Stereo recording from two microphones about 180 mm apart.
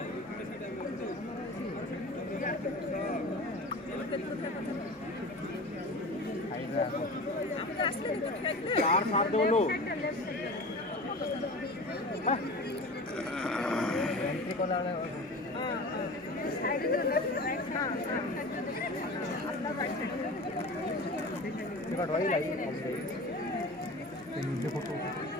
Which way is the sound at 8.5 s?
30° left (ahead or behind).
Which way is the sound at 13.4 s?
5° left (ahead or behind).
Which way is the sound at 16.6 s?
60° left (ahead or behind).